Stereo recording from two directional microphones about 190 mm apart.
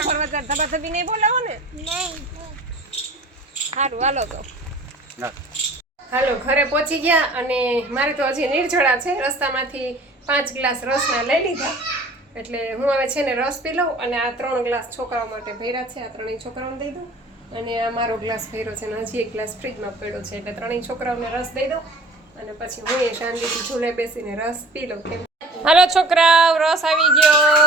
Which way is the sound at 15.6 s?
25° right (ahead or behind).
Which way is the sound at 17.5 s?
25° right (ahead or behind).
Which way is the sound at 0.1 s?
40° right (ahead or behind).